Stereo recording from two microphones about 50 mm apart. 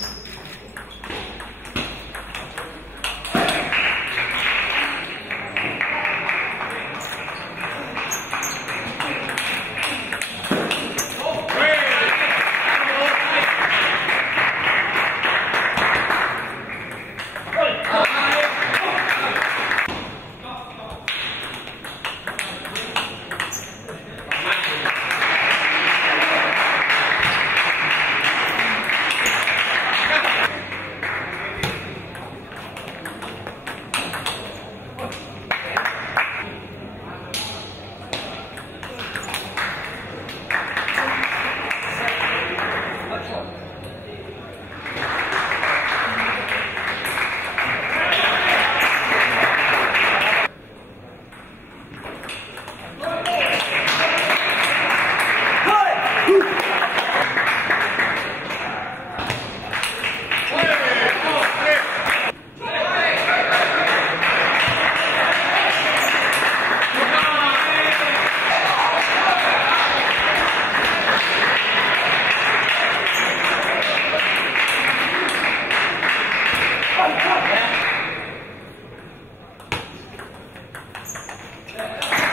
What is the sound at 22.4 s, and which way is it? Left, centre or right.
Tap, right.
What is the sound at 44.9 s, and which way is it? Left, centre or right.
Applause, left.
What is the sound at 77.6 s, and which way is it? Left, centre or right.
Ping, left.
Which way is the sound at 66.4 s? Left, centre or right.
Left.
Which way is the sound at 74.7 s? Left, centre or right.
Left.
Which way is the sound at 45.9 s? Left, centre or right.
Right.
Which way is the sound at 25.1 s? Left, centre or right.
Left.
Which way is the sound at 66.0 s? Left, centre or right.
Left.